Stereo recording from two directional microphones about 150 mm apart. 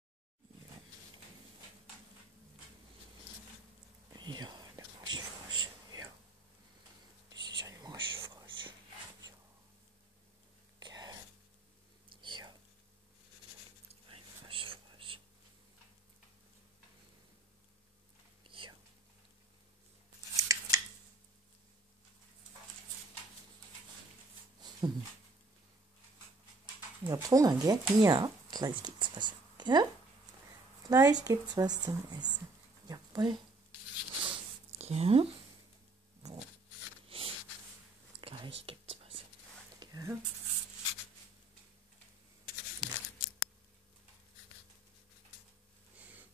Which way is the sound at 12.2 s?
30° right (ahead or behind).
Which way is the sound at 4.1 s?
30° right (ahead or behind).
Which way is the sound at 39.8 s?
25° right (ahead or behind).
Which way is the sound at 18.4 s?
35° right (ahead or behind).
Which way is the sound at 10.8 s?
25° right (ahead or behind).